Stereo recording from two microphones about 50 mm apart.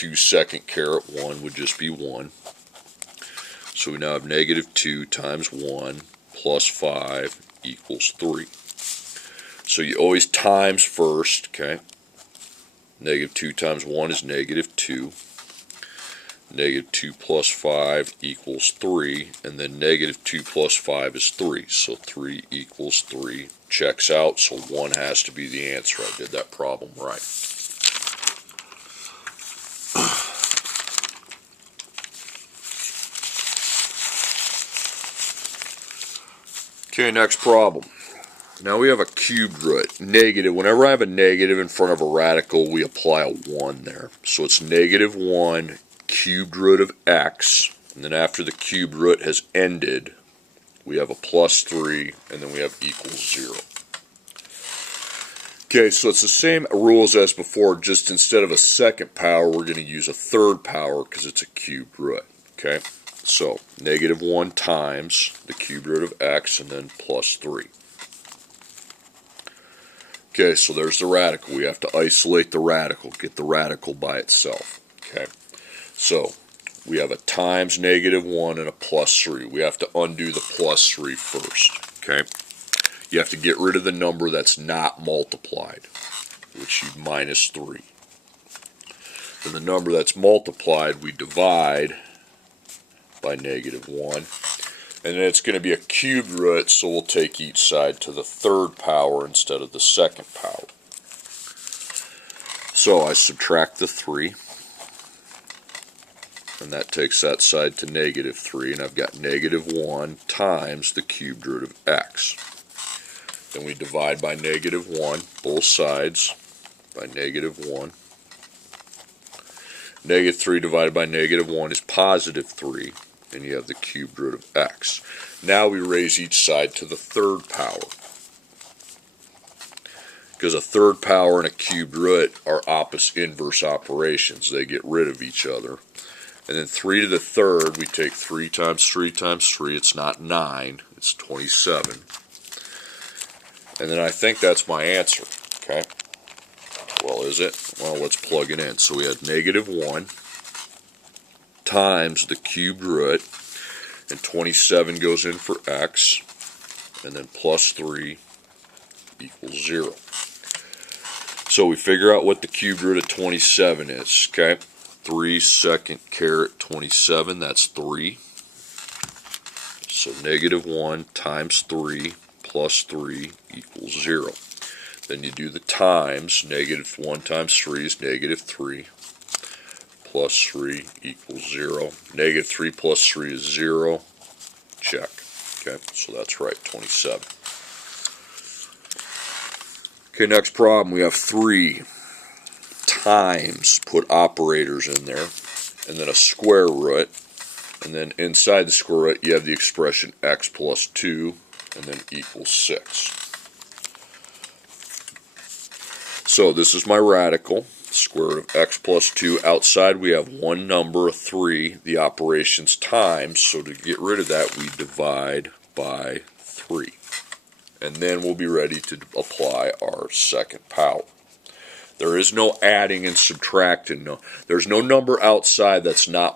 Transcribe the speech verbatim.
two second caret one would just be one. So we now have negative two times one plus five equals three. So you always times first, okay? Negative two times one is negative two. Negative two plus five equals three, and then negative two plus five is three. So three equals three. Checks out, so one has to be the answer. I did that problem right. Okay, next problem. Now we have a cubed root. Negative. Whenever I have a negative in front of a radical, we apply a one there. So it's negative one cubed root of x. And then after the cubed root has ended, we have a plus three, and then we have equals zero. Okay, so it's the same rules as before, just instead of a second power, we're going to use a third power because it's a cubed root. Okay, so negative one times the cubed root of x, and then plus three. Okay, so there's the radical. We have to isolate the radical, get the radical by itself. Okay, so we have a times negative one and a plus three. We have to undo the plus three first. Okay, you have to get rid of the number that's not multiplied, which is minus three. Then the number that's multiplied, we divide by negative one. And then it's going to be a cubed root, so we'll take each side to the third power instead of the second power. So I subtract the three, and that takes that side to negative three, and I've got negative one times the cubed root of x. Then we divide by negative one, both sides, by negative one. Negative three divided by negative one is positive three. And you have the cubed root of x. Now we raise each side to the third power. Because a third power and a cubed root are opposite inverse operations. They get rid of each other. And then three to the third, we take three times three times three. It's not nine, it's twenty-seven. And then I think that's my answer. Okay. Well, is it? Well, let's plug it in. So we had negative one times the cubed root, and twenty-seven goes in for x, and then plus three equals zero. So we figure out what the cubed root of twenty-seven is, okay? three second caret twenty-seven, that's three. So negative one times three plus three equals zero. Then you do the times, negative one times three is negative three. Plus three equals zero. Negative three plus three is zero. Check. Okay, so that's right, twenty-seven. Okay, next problem. We have three times, put operators in there, and then a square root. And then inside the square root, you have the expression x plus two, and then equals six. So this is my radical. Square root of x plus two. Outside we have one number, a three, the operation's times, so to get rid of that we divide by three. And then we'll be ready to apply our second power. There is no adding and subtracting. No, there's no number outside that's not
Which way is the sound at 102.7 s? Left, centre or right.
Right.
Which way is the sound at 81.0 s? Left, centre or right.
Centre.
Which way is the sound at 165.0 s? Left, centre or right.
Right.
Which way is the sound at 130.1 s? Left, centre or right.
Right.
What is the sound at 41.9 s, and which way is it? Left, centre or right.
Speech, right.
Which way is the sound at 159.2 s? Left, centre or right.
Centre.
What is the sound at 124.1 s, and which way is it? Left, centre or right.
Speech, centre.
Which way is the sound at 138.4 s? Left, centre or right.
Right.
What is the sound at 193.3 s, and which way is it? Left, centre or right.
Speech, right.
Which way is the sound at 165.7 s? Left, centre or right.
Right.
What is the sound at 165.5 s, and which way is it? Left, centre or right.
Speech, right.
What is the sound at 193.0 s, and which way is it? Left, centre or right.
Speech, right.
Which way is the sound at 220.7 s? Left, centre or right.
Centre.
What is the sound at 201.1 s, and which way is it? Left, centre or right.
Cutlery, right.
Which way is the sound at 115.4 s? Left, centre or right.
Right.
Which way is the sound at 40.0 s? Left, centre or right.
Right.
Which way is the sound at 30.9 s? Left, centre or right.
Left.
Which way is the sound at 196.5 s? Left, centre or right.
Right.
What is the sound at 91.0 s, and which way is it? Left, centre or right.
Speech, centre.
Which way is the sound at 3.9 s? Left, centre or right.
Centre.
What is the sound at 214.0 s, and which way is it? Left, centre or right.
Speech, centre.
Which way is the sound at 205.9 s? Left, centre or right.
Right.